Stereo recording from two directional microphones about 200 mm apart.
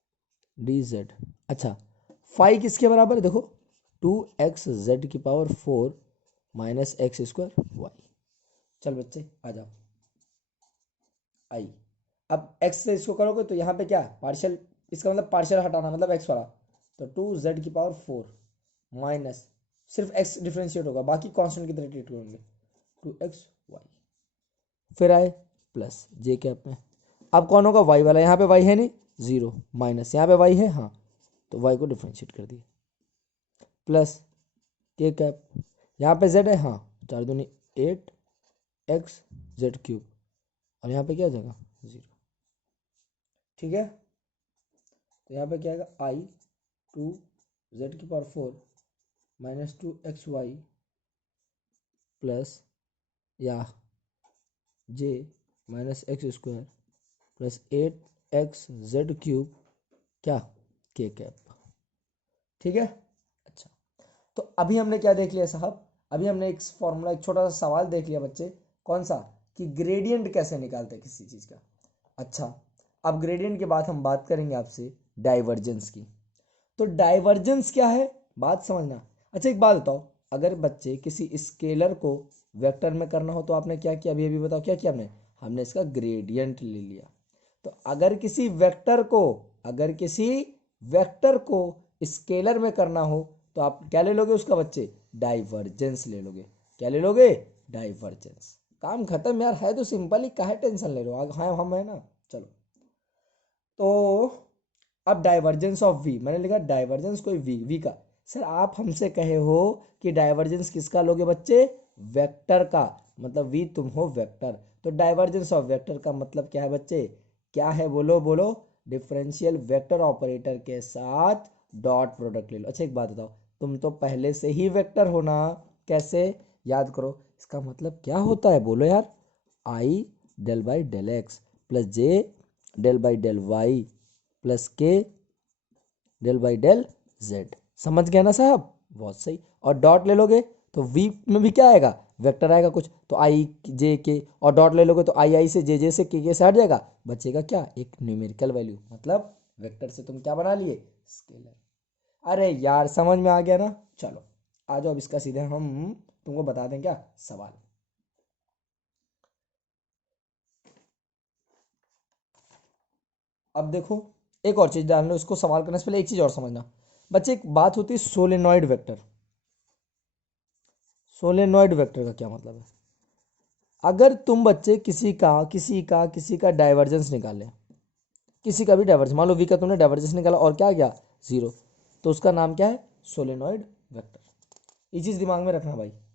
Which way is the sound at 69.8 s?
15° left (ahead or behind).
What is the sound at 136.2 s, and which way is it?
Speech, 30° left (ahead or behind).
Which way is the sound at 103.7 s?
45° left (ahead or behind).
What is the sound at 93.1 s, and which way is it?
Speech, 30° left (ahead or behind).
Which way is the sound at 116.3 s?
35° left (ahead or behind).